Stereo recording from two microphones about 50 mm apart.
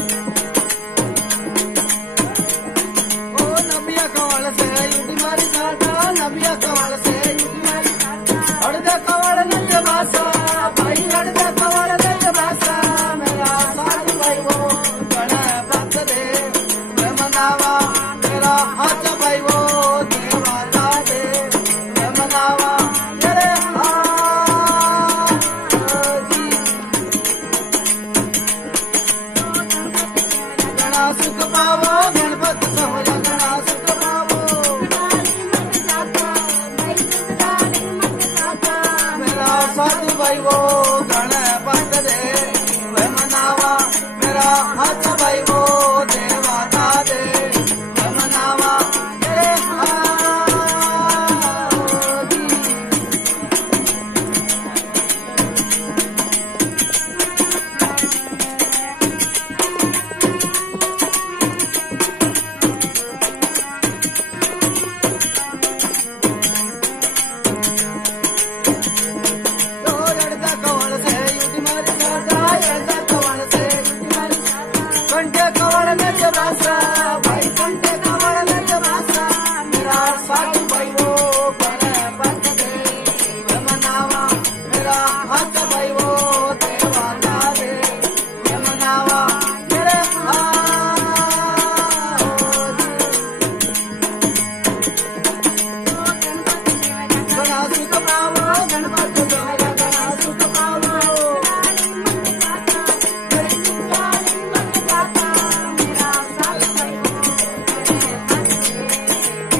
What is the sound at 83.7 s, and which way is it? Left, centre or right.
Music, left.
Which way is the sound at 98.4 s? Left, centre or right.
Right.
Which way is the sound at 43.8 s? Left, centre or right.
Right.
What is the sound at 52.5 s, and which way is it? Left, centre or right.
Music, right.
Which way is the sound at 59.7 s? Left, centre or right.
Right.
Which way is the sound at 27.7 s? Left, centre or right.
Right.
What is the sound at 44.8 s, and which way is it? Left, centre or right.
Music, right.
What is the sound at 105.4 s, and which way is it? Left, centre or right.
Music, right.